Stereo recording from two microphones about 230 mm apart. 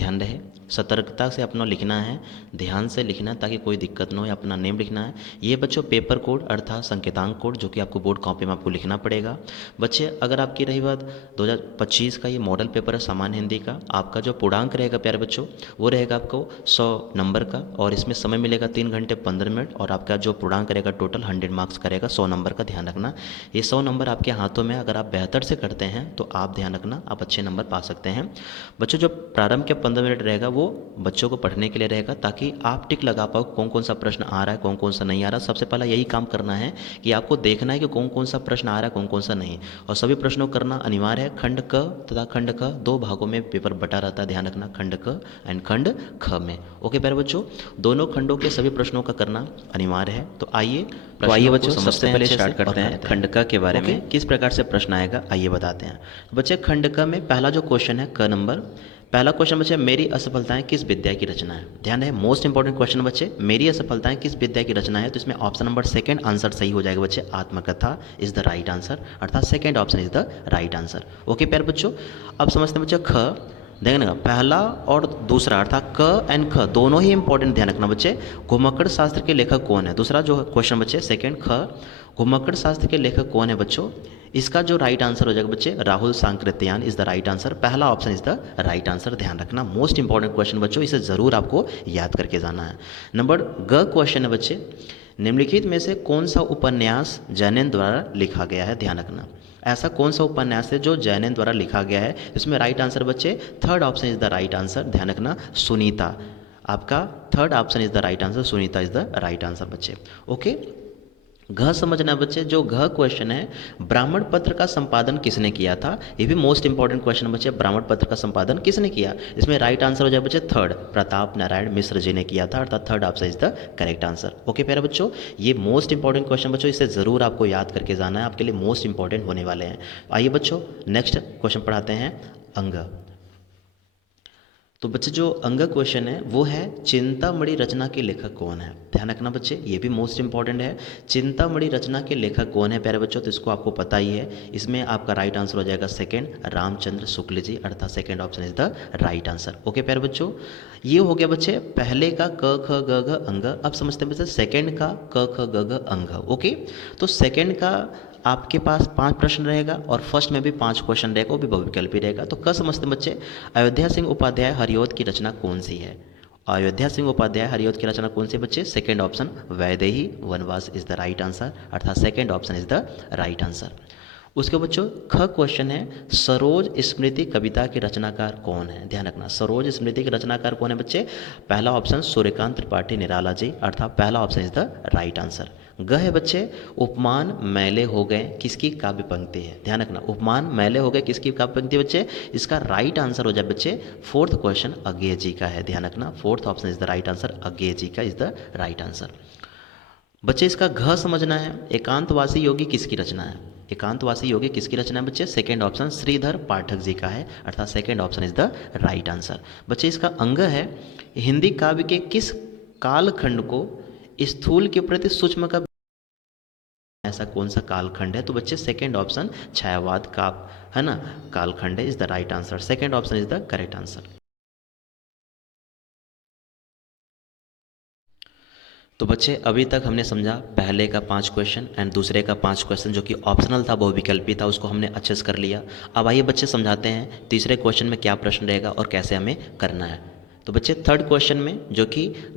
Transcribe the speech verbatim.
ध्यान रहे, सतर्कता से अपना लिखना है, ध्यान से लिखना ताकि कोई दिक्कत ना हो। अपना नेम लिखना है। ये बच्चों पेपर कोड अर्थात संकेतांक कोड जो कि आपको बोर्ड कॉपी में आपको लिखना पड़ेगा। बच्चे अगर आपकी रही बात दो हज़ार पच्चीस का ये मॉडल पेपर है सामान्य हिंदी का, आपका जो पूर्णांक रहेगा प्यारे बच्चों वो रहेगा आपको सौ नंबर का और इसमें समय मिलेगा तीन घंटे पंद्रह मिनट और आपका जो पूर्णांक रहेगा टोटल हंड्रेड मार्क्स का रहेगा सौ नंबर का। ध्यान रखना ये सौ नंबर आपके हाथों में, अगर आप बेहतर से करते हैं तो आप ध्यान रखना आप अच्छे नंबर पा सकते हैं। बच्चों जो प्रारंभ के पंद्रह मिनट रहेगा वो बच्चों को पढ़ने के लिए रहेगा ताकि आप टिक लगा पाओ कौन कौन सा प्रश्न आ रहा है कौन कौन सा नहीं आ रहा। सबसे पहला यही काम करना है कि आपको देखना है कि कौन कौन सा प्रश्न आ रहा है कौन कौन सा नहीं, और सभी प्रश्नों को करना अनिवार्य है। खंड क तथा खंड ख दो भागों में पेपर बटा रहता है, ध्यान रखना खंड क एंड खंड ख में। ओके प्यारे बच्चों, दोनों खंडों के सभी प्रश्नों का करना अनिवार्य है। तो आइए तो आइए बच्चों सबसे पहले स्टार्ट करते हैं खंड क के बारे में, किस प्रकार से प्रश्न आएगा आइए बताते हैं। बच्चे खंड क में पहला जो क्वेश्चन है क नंबर, पहला क्वेश्चन बच्चे मेरी असफलताएं किस विद्या की रचना है। ध्यान है मोस्ट इंपॉर्टेंट क्वेश्चन बच्चे, मेरी असफलताएं किस विद्या की रचना है। तो इसमें ऑप्शन नंबर सेकंड आंसर सही हो जाएगा बच्चे, आत्मकथा इज द राइट आंसर, अर्थात second option is the right answer. Okay प्यारे बच्चों, अब समझते हैं बच्चे ख। देखना पहला और दूसरा अर्थात क एंड ख दोनों ही इंपॉर्टेंट, ध्यान रखना बच्चे। घुमक्कड़ शास्त्र के लेखक कौन है। दूसरा जो क्वेश्चन बच्चे सेकंड ख, घुमक्कड़ शास्त्र के लेखक कौन है बच्चों। इसका जो राइट आंसर हो जाएगा बच्चे Rahul Sankrityayan is the right answer, पहला option is the right answer. ध्यान रखना मोस्ट इंपॉर्टेंट क्वेश्चन बच्चों, इसे जरूर आपको याद करके जाना है। नंबर ग क्वेश्चन है बच्चे, निम्नलिखित में से कौन सा उपन्यास जैनेन्द्र द्वारा लिखा गया है। ध्यान रखना ऐसा कौन सा उपन्यास है जो जैनेन्द्र द्वारा लिखा गया है। इसमें राइट आंसर बच्चे third option is the right answer. ध्यान रखना सुनीता, आपका third option is the right answer, Sunita is the right answer बच्चे। ओके घ समझना बच्चे, जो घ क्वेश्चन है ब्राह्मण पत्र का संपादन किसने किया था। ये भी मोस्ट इंपॉर्टेंट क्वेश्चन बच्चे, ब्राह्मण पत्र का संपादन किसने किया। इसमें राइट आंसर हो जाए बच्चे थर्ड, प्रताप नारायण मिश्र जी ने किया था, अर्थात third option is the correct answer. Okay प्यारे बच्चों, ये मोस्ट इंपॉर्टेंट क्वेश्चन बच्चों, इसे जरूर आपको याद करके जाना है, आपके लिए मोस्ट इंपॉर्टेंट होने वाले हैं। आइए बच्चों नेक्स्ट क्वेश्चन पढ़ाते हैं अंग। तो बच्चे जो अंग क्वेश्चन है वो है चिंतामणि रचना के लेखक कौन है। ध्यान रखना बच्चे ये भी मोस्ट इंपॉर्टेंट है, चिंतामणि रचना के लेखक कौन है प्यारे बच्चों। तो इसको आपको पता ही है, इसमें आपका राइट आंसर हो जाएगा सेकंड रामचंद्र शुक्ल जी, अर्थात second option is the right answer. Okay प्यारे बच्चों, ये हो गया बच्चे पहले का क ख ग घ अंग। अब समझते हैं बच्चे सेकेंड का क ख ग घ अंग। ओके तो सेकेंड का आपके पास पांच प्रश्न रहेगा और फर्स्ट में भी पांच क्वेश्चन रहेगा, वो भी बहुविकल्पी रहेगा। तो क समझते बच्चे अयोध्या सिंह उपाध्याय हरिऔध की रचना कौन सी है। अयोध्या सिंह उपाध्याय हरिऔध की रचना कौन सी बच्चे, सेकंड ऑप्शन वैदेही वनवास इज द राइट आंसर, अर्थात second option is the right answer. उसके बच्चों ख क्वेश्चन है सरोज स्मृति कविता के रचनाकार कौन है। ध्यान रखना सरोज स्मृति के रचनाकार कौन है बच्चे, पहला ऑप्शन सूर्यकांत त्रिपाठी निराला जी, अर्थात पहला option is the right answer. ग है बच्चे उपमान मैले हो गए किसकी काव्य पंक्ति है। ध्यान रखना उपमान मैले हो गए किसकी काव्य पंक्ति बच्चे, इसका राइट आंसर हो जाए बच्चे फोर्थ क्वेश्चन अज्ञेय जी का है। ध्यान रखना fourth option is the right answer, अज्ञेय जी का इज द राइट आंसर। बच्चे इसका घ समझना है एकांतवासी योगी किसकी रचना है। एकांतवासी योगी किसकी रचना है बच्चे, सेकंड ऑप्शन श्रीधर पाठक जी का है, अर्थात second option is the right answer. बच्चे इसका अंग है हिंदी काव्य के किस कालखंड को स्थूल के प्रति सूक्ष्म का, ऐसा कौन सा कालखंड है। तो बच्चे सेकंड ऑप्शन छायावाद का है ना कालखंड है is the right answer, second option is the correct answer. तो बच्चे अभी तक हमने समझा पहले का पांच क्वेश्चन एंड दूसरे का पांच क्वेश्चन जो कि ऑप्शनल था बहुविकल्पी था, उसको हमने अच्छे से कर लिया। अब आइए बच्चे समझाते हैं तीसरे क्वेश्चन में क्या प्रश्न रहेगा और कैसे हमें करना है। तो बच्चे थर्ड क्वेश्चन में जो कि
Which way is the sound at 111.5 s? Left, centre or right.
Left.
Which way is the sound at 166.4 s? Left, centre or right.
Left.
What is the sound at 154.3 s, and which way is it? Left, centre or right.
Speech, left.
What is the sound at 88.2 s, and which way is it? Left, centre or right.
Speech, left.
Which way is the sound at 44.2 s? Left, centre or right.
Left.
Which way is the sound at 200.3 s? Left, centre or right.
Left.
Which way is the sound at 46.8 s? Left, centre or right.
Left.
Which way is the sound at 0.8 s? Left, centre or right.
Left.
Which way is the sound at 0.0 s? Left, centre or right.
Left.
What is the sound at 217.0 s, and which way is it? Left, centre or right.
Speech, left.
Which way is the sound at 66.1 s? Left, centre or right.
Left.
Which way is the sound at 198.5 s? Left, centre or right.
Left.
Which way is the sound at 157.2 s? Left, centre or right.
Left.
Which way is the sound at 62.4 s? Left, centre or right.
Left.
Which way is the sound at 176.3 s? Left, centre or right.
Left.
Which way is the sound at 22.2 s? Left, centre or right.
Left.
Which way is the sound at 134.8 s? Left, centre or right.
Left.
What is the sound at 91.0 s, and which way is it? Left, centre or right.
A man's voice, left.